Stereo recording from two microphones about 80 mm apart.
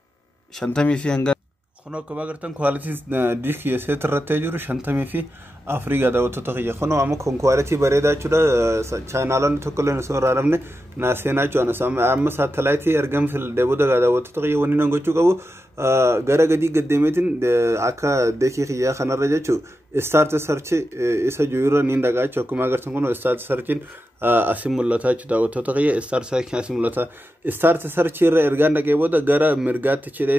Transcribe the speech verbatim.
shantamii fi hanga خنو كباغرتن كواليتي ديخي سيترتي جرو شنتمي في افريقيا دا وتتخي خنو ام كون كواليتي بريدا چدا چانالن تكلن سورارمنه ناسينا چون سام ام ساتلايتي ارغم فل دبودا دا وتتخي ونين غچو قبو غرغدي قدمتين اكا دكي خيا خنرجچو ستارت سيرچ اسا جويرو نيندا چوكما غرتن كونو ستارت سيرچين اسيمولتا چدا وتتخي ستارت ساكي اسيمولتا ستارت سيرچ ارغان دكي بودا غرا مرغات چيدي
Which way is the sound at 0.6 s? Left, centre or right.
Centre.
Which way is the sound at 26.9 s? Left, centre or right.
Right.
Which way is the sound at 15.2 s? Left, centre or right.
Right.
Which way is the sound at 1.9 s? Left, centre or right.
Centre.